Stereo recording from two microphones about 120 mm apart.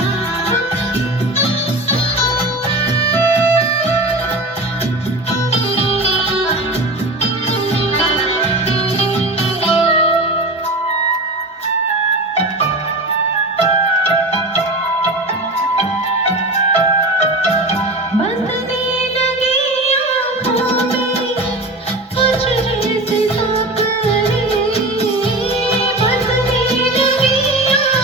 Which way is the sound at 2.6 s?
55° left (ahead or behind).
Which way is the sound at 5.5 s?
55° left (ahead or behind).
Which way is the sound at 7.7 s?
55° left (ahead or behind).